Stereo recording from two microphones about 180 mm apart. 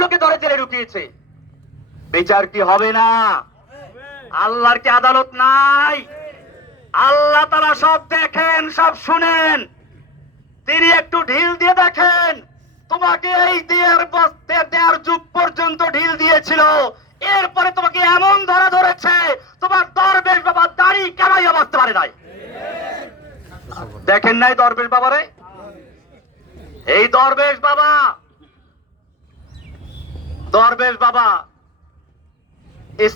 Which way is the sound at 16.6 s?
20° left (ahead or behind).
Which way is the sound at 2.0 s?
20° left (ahead or behind).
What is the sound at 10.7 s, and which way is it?
Speech, 15° left (ahead or behind).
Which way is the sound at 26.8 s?
20° left (ahead or behind).